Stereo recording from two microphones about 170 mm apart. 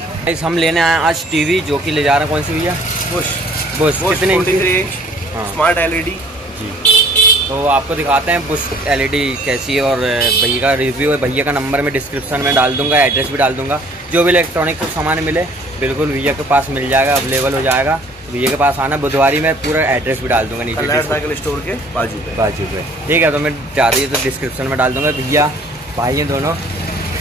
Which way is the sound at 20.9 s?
15° left (ahead or behind).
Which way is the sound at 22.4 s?
20° right (ahead or behind).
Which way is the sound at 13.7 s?
10° right (ahead or behind).